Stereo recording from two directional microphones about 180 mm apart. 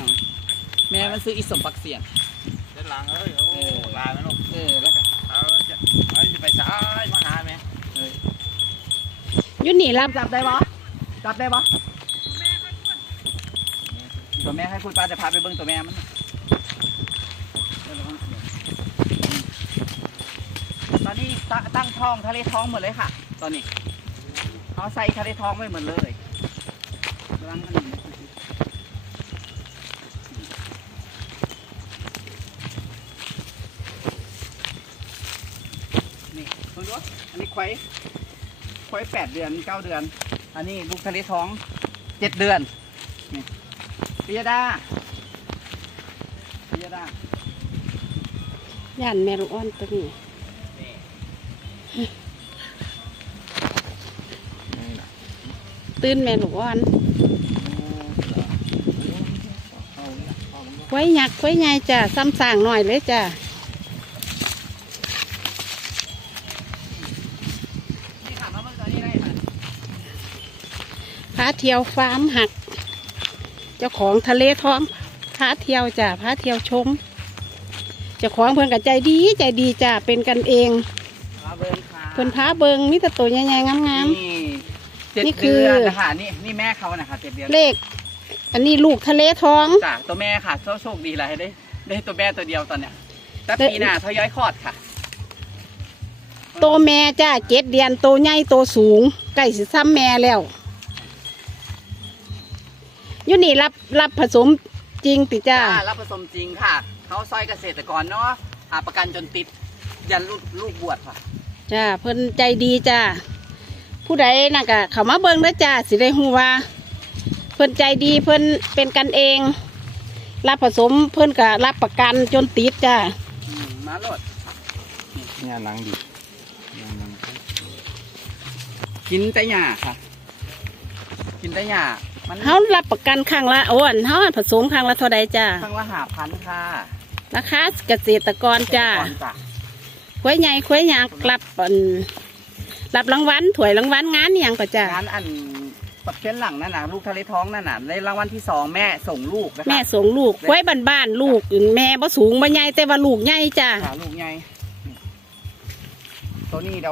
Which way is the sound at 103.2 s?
Centre (ahead or behind).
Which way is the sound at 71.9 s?
15° left (ahead or behind).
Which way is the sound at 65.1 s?
10° left (ahead or behind).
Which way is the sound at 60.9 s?
5° left (ahead or behind).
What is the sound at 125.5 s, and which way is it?
Speech, 35° right (ahead or behind).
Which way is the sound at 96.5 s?
Centre (ahead or behind).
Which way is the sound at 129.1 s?
55° right (ahead or behind).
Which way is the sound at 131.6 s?
15° right (ahead or behind).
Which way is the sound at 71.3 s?
Centre (ahead or behind).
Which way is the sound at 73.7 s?
5° right (ahead or behind).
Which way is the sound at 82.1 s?
10° left (ahead or behind).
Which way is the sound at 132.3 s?
Centre (ahead or behind).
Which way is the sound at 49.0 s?
15° left (ahead or behind).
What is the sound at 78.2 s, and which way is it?
Speech, 5° left (ahead or behind).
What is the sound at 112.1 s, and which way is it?
A woman's voice, centre (ahead or behind).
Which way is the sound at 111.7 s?
Centre (ahead or behind).